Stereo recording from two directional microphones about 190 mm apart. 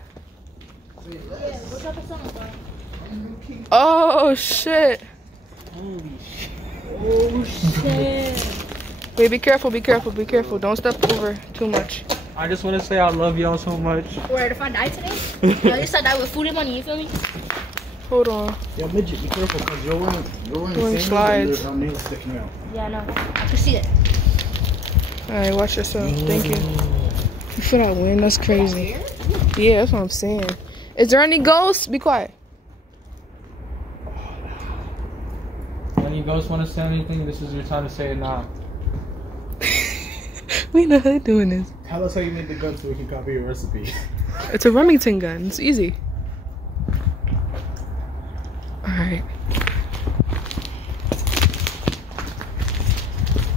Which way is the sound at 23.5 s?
60° left (ahead or behind).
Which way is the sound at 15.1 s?
30° right (ahead or behind).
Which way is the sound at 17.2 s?
20° left (ahead or behind).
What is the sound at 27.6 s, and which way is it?
Speech, 50° left (ahead or behind).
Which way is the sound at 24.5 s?
30° left (ahead or behind).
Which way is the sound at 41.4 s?
15° left (ahead or behind).